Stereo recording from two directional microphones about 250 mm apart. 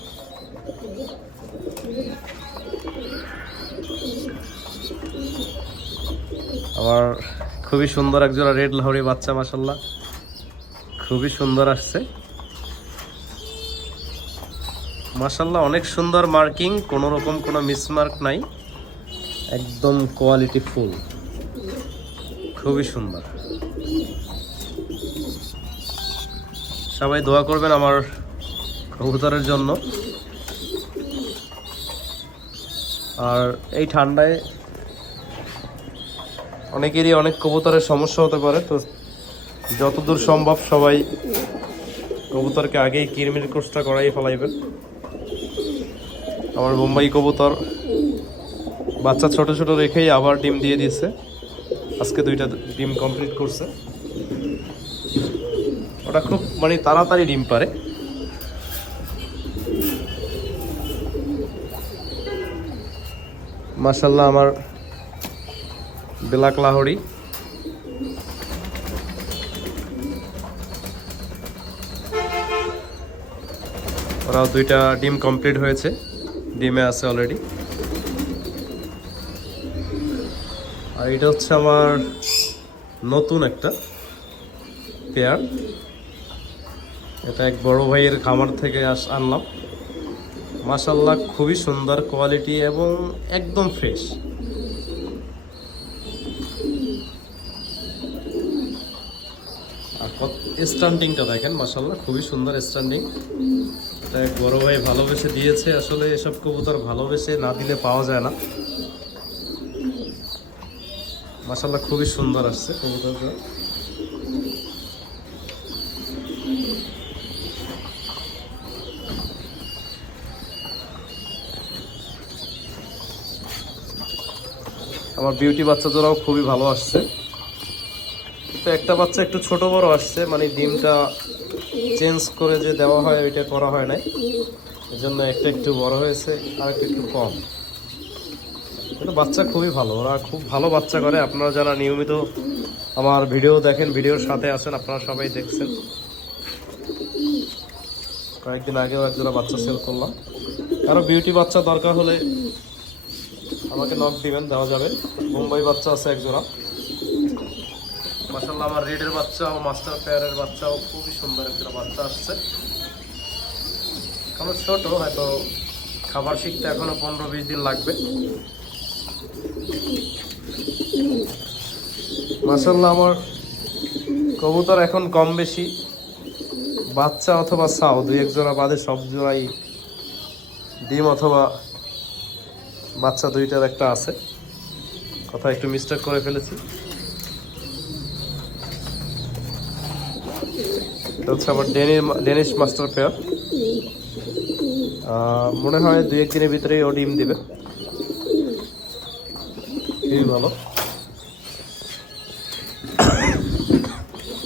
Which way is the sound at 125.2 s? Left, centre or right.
Centre.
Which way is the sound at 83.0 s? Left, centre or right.
Centre.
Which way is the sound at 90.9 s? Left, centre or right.
Centre.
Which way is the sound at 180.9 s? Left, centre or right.
Centre.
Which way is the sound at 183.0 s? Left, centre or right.
Centre.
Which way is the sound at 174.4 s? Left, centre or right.
Centre.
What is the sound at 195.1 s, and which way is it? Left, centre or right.
Speech, centre.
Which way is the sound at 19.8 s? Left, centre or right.
Centre.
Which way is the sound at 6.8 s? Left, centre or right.
Centre.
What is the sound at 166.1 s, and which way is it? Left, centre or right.
A man's voice, centre.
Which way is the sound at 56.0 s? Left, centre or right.
Centre.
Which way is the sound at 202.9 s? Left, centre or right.
Centre.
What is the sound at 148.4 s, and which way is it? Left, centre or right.
A man's voice, centre.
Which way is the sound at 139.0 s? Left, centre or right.
Centre.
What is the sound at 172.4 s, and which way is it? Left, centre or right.
A man's voice, centre.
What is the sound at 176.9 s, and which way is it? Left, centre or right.
A man's voice, centre.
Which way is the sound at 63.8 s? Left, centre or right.
Centre.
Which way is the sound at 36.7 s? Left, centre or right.
Centre.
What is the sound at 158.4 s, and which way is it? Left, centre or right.
Speech, centre.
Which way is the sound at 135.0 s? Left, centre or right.
Centre.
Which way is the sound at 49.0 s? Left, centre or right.
Centre.